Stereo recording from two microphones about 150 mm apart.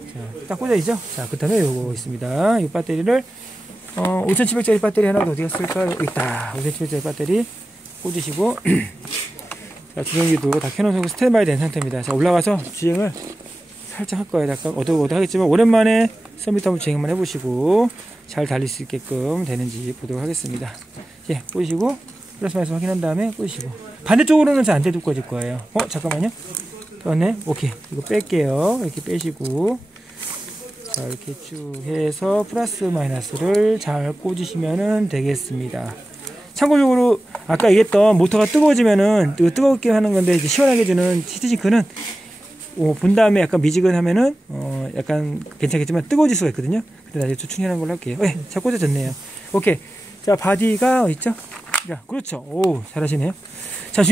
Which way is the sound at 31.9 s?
Centre (ahead or behind).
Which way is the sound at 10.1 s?
Centre (ahead or behind).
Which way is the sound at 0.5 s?
5° right (ahead or behind).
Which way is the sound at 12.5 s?
15° left (ahead or behind).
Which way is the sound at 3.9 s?
15° left (ahead or behind).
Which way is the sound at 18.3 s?
Centre (ahead or behind).